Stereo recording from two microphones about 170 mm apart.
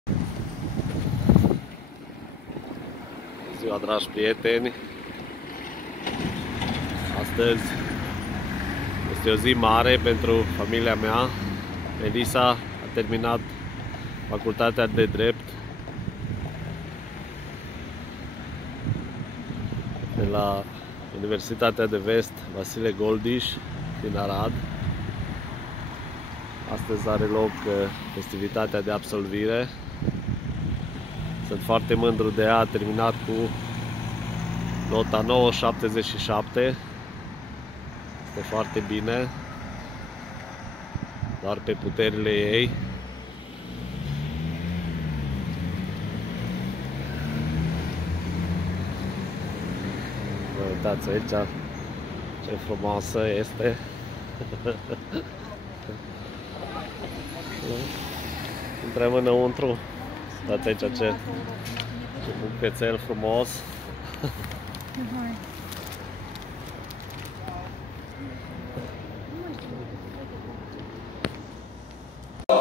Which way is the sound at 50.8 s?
15° right (ahead or behind).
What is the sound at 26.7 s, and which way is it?
Speech, 15° right (ahead or behind).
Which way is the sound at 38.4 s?
Centre (ahead or behind).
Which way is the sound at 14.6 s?
Centre (ahead or behind).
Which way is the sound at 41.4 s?
Centre (ahead or behind).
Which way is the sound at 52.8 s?
5° right (ahead or behind).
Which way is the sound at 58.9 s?
5° right (ahead or behind).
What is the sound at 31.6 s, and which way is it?
Speech, 10° right (ahead or behind).